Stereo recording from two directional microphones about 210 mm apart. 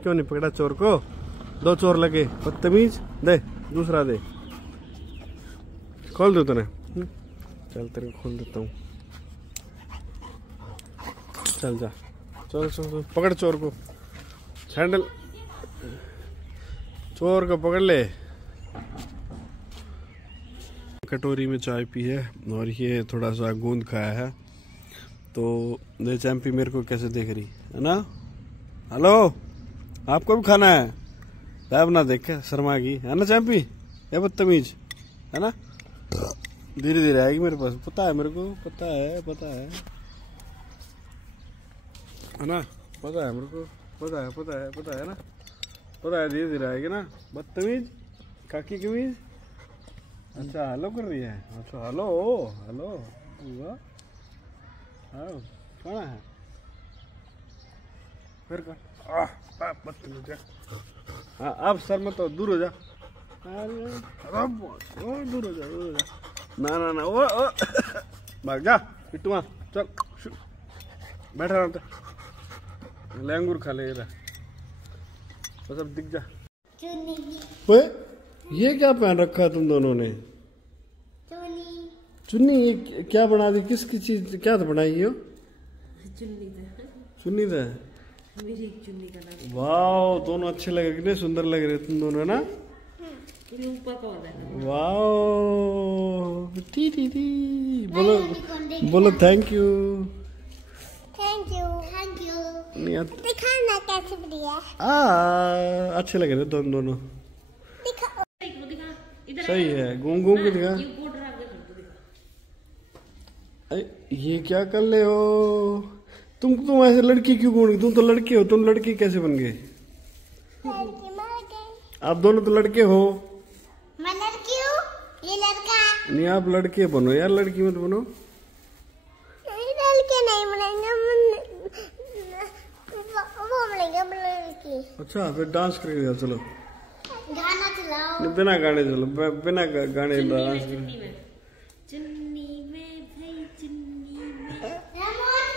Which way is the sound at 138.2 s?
10° right (ahead or behind).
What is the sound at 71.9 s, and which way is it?
Pant, 15° right (ahead or behind).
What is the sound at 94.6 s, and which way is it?
A man's voice, 5° right (ahead or behind).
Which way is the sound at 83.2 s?
25° left (ahead or behind).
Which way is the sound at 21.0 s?
Centre (ahead or behind).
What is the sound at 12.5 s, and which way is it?
A man's voice, 5° right (ahead or behind).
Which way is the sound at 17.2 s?
Centre (ahead or behind).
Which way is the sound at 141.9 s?
65° right (ahead or behind).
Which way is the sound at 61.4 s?
Centre (ahead or behind).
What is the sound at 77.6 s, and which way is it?
A man's voice, 20° left (ahead or behind).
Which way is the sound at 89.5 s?
10° right (ahead or behind).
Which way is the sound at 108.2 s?
25° right (ahead or behind).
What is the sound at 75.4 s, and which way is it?
Speech, 15° left (ahead or behind).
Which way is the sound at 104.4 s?
15° right (ahead or behind).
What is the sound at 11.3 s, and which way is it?
Keys jangling, 5° right (ahead or behind).